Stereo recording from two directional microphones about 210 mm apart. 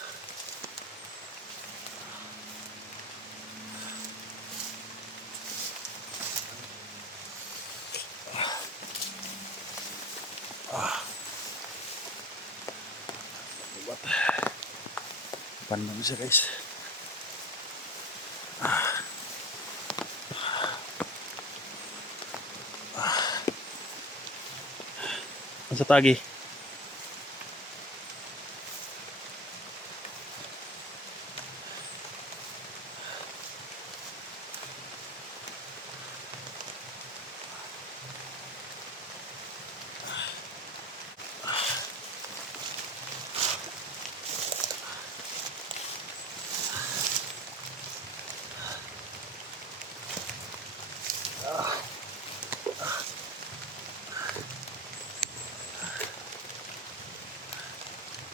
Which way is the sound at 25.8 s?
5° left (ahead or behind).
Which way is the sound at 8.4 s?
25° left (ahead or behind).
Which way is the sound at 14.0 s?
5° left (ahead or behind).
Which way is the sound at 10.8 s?
Centre (ahead or behind).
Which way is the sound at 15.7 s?
15° left (ahead or behind).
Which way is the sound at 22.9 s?
20° left (ahead or behind).